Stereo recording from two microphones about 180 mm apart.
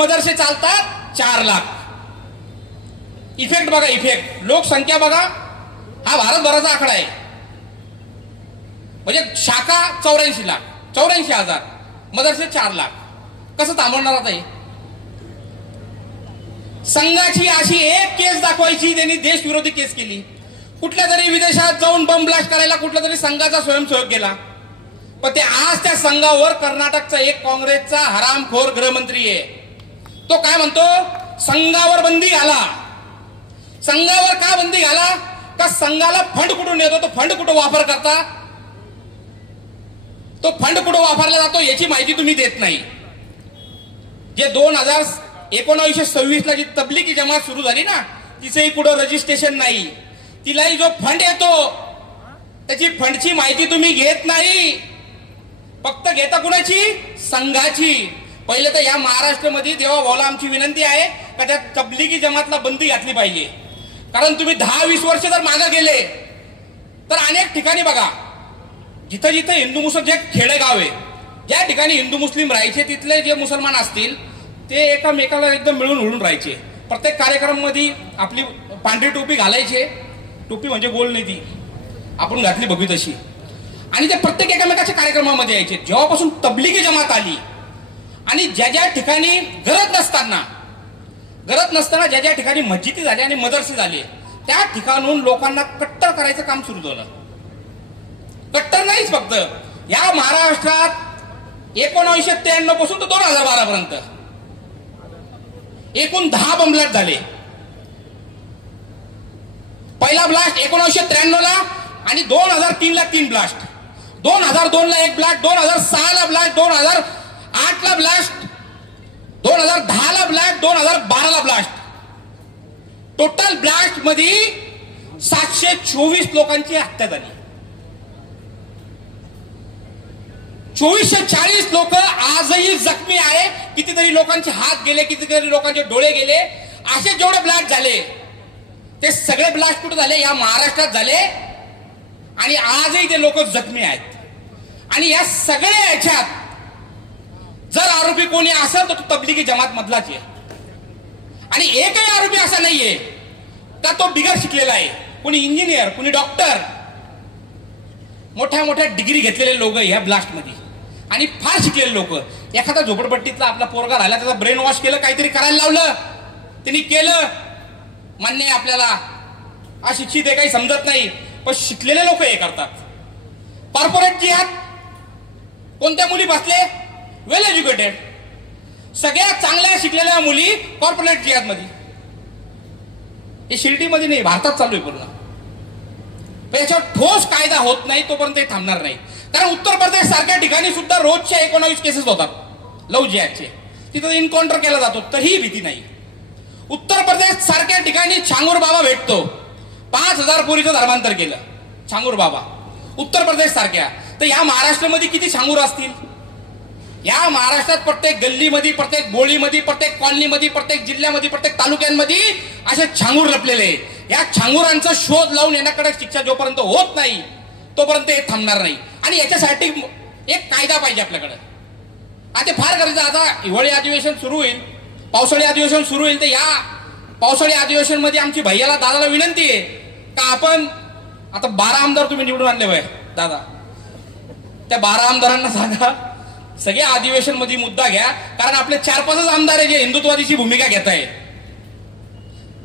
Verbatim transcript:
मदरसे चालतात चार लाख. इफेक्ट बघा, इफेक्ट लोकसंख्या बघा, हा भारतभराचा आकडा आहे. म्हणजे शाखा चौऱ्याऐंशी लाख चौऱ्याऐंशी हजार मदरसे चार लाख. कसं थांबवणार आता हे? संघाची अशी एक केस दाखवायची, त्यांनी देशविरोधी केस केली. कुठल्या तरी विदेशात जाऊन बम ब्लास्ट करायला कुठल्या तरी संघाचा स्वयंसेवक गेला, पण ते आज त्या संघावर कर्नाटकचा एक काँग्रेसचा हरामखोर गृहमंत्री आहे. तो काय म्हणतो, संघावर बंदी घाला. संघावर का बंदी घाला? का संघाला फंड कुठून येतो, तो फंड कुठं वापर करता, तो फंड कुठं वापरला जातो याची माहिती तुम्ही देत नाही. जे दोन हजार एकोणावीसशे सव्वीस ला जी तबलिगी जमात सुरू झाली ना, तिचंही कुठं रजिस्ट्रेशन नाही. तिलाही जो फंड येतो त्याची फंडची माहिती तुम्ही घेत नाही. फक्त घेता कुणाची? संघाची. पहिले तर या महाराष्ट्रामध्ये देवा भाऊला आमची विनंती आहे का त्या तबलिगी जमातला बंदी घातली पाहिजे. कारण तुम्ही दहा वीस वर्ष जर मागे गेले तर अनेक ठिकाणी बघा, जिथं जिथं हिंदू मुस्लिम जे खेडेगाव आहे, ज्या ठिकाणी हिंदू मुस्लिम राहायचे, तिथले जे मुसलमान असतील ते एकामेकाला एकदम मिळून मिळून राहायचे. प्रत्येक कार्यक्रमामध्ये आपली पांढरी टोपी घालायचे. टोपी म्हणजे गोल नाही, ती आपण घातली बघू तशी. आणि ते प्रत्येक एकामेकाच्या कार्यक्रमामध्ये यायचे. जेव्हापासून तबलिगी जमात आली आणि ज्या ज्या ठिकाणी गरज नसताना गरज नसताना ज्या ज्या ठिकाणी मस्जिदी झाली आणि मदरसे झाले, त्या ठिकाणून लोकांना कट्टर करायचं काम सुरू झालं. कट्टर नाहीच फक्त या महाराष्ट्रात एकोणीसशे त्र्याण्णव पासून तर दोन हजार बारा पर्यंत एकूण दहा बॉम्बलास्ट झाले. पहिला ब्लास्ट एकोणीसशे त्र्याण्णव ला आणि दोन हजार तीन ला तीन ब्लास्ट, दोन हजार दोन ला एक ब्लास्ट, दोन हजार सहा ला ब्लास्ट, दोन हजार आठ ला ब्लास्ट, दोन हजार दहा ला ब्लास्ट, दोन हजार बारा ला ब्लास्ट. टोटल ब्लास्ट मध्ये सातशे चोवीस लोकांची हत्या झाली. चोवीसशे चाळीस लोक आजही जखमी आहे. कितीतरी लोकांचे हात गेले, कितीतरी लोकांचे डोळे गेले. असे जेवढे ब्लास्ट झाले ते सगळे ब्लास्ट कुठे झाले? या महाराष्ट्रात झाले. आणि आजही ते लोक जखमी आहेत. आणि या सगळ्या याच्यात जर आरोपी कोणी असेल तर तो तबलिगी जमात मधलाच आहे. आणि एकही आरोपी असा नाहीये का तो बिगर शिकलेला आहे. कोणी इंजिनियर, कोणी डॉक्टर, मोठ्या मोठ्या डिग्री घेतलेले लोक या ब्लास्ट मध्ये आणि फार शिकलेले लोक. एखादा झोपडपट्टीतला आपला पोरगा राहिला, त्याचा ब्रेन वॉश केलं, काहीतरी करायला लावलं, त्यांनी केलं. मान्य आहे आपल्याला अशिक्षित आहे, काही समजत नाही, पण शिकलेले लोक हे करतात. कॉर्पोरेट जिहाद, कोणत्या मुली बसले? वेल एज्युकेटेड, सगळ्या चांगल्या शिकलेल्या मुली कॉर्पोरेट जिहाद मध्ये. हे शिर्डीमध्ये नाही, भारतात चालू आहे पूर्ण. याच्यावर ठोस कायदा होत नाही तोपर्यंत ते थांबणार नाही. कारण उत्तर प्रदेश सारख्या ठिकाणी सुद्धा रोजच्या एकोणावीस केसेस होतात लव्ह जिहादचे. तिथं इन्काउंटर केला जातो तरीही भीती नाही. उत्तर प्रदेश सारख्या ठिकाणी छांगूर बाबा भेटतो. पाच हजार पोरीचं धर्मांतर केलं छांगूर बाबा उत्तर प्रदेश सारख्या. तर या महाराष्ट्रामध्ये किती छांगूर असतील? या महाराष्ट्रात प्रत्येक गल्लीमध्ये, प्रत्येक बोळीमध्ये, प्रत्येक कॉलनीमध्ये, प्रत्येक जिल्ह्यामध्ये, प्रत्येक तालुक्यांमध्ये असे छांगूर लपलेले. या छांगुरांचा शोध लावून येण्याकडे शिक्षा जोपर्यंत होत नाही तोपर्यंत हे थांबणार नाही. आणि याच्यासाठी एक कायदा पाहिजे आपल्याकडे. आता फार गरजेचं. आता हिवाळी अधिवेशन सुरू होईल, पावसाळी अधिवेशन सुरू होईल. तर या पावसाळी अधिवेशन मध्ये आमची भैयाला दादाला विनंती आहे का आपण आता बारा आमदार तुम्ही निवडून आणले वय दादा, त्या बारा आमदारांना सांगा सगळ्या अधिवेशन मध्ये मुद्दा घ्या. कारण आपले चार पाचच आमदार आहे जे हिंदुत्वादीची भूमिका घेत आहे.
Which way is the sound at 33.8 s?
25° left (ahead or behind).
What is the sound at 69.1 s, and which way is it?
A man's voice, 30° left (ahead or behind).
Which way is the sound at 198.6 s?
30° left (ahead or behind).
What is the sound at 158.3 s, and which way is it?
A man's voice, 30° left (ahead or behind).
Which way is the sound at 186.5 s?
25° left (ahead or behind).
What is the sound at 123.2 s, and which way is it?
A man's voice, 25° left (ahead or behind).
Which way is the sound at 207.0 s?
30° left (ahead or behind).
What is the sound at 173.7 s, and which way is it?
A man's voice, 25° left (ahead or behind).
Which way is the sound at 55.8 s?
30° left (ahead or behind).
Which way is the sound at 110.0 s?
30° left (ahead or behind).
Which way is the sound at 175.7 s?
25° left (ahead or behind).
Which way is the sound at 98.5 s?
25° left (ahead or behind).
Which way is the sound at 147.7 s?
30° left (ahead or behind).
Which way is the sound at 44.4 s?
30° left (ahead or behind).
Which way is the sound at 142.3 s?
30° left (ahead or behind).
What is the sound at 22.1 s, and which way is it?
A woman's voice, 25° left (ahead or behind).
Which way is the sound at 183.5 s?
30° left (ahead or behind).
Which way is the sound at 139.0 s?
25° left (ahead or behind).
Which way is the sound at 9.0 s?
25° left (ahead or behind).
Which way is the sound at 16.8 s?
25° left (ahead or behind).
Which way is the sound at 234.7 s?
25° left (ahead or behind).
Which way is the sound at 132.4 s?
25° left (ahead or behind).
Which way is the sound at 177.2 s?
25° left (ahead or behind).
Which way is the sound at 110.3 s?
30° left (ahead or behind).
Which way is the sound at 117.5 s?
30° left (ahead or behind).